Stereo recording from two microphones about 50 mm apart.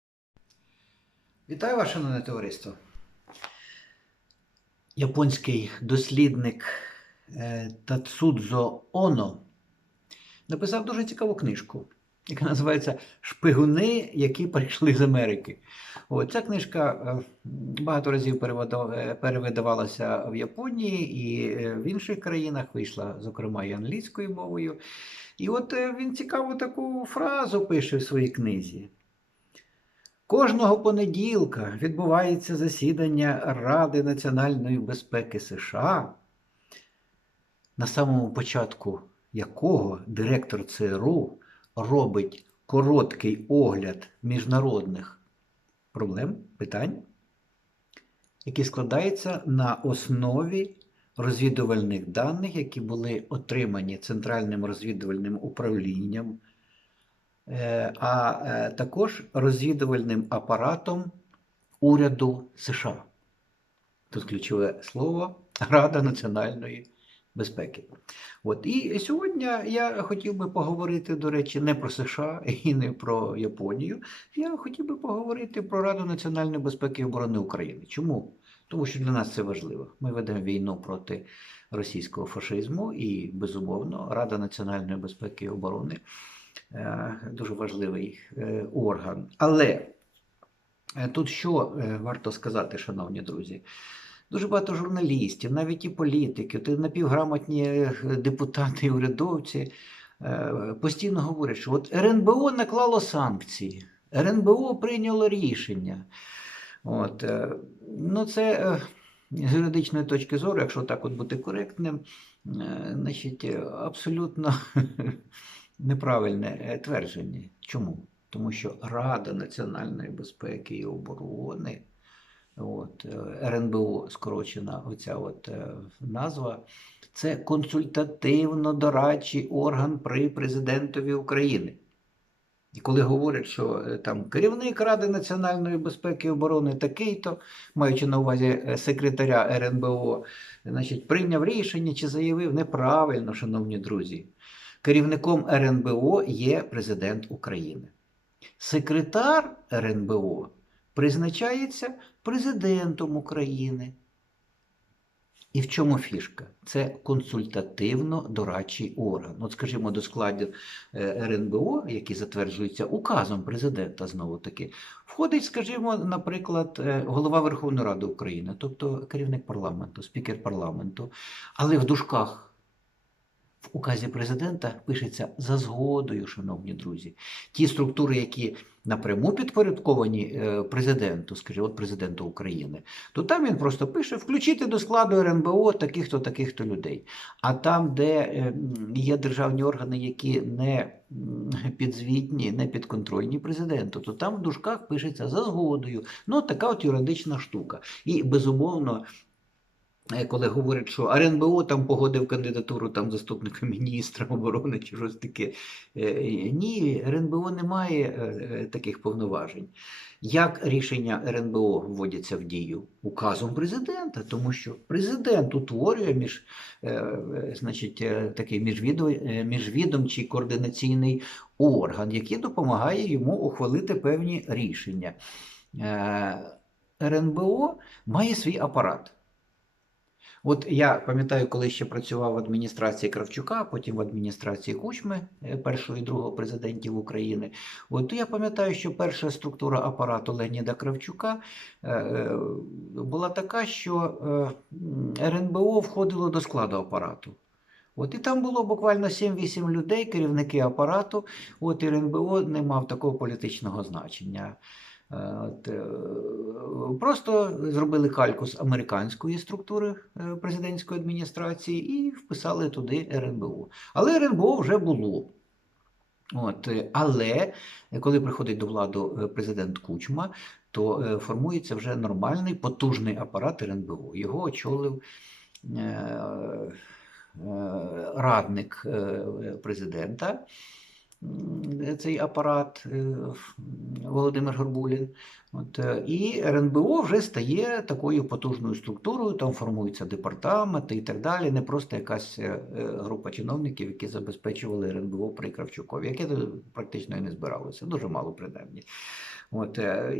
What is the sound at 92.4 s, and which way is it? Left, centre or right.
Speech, centre.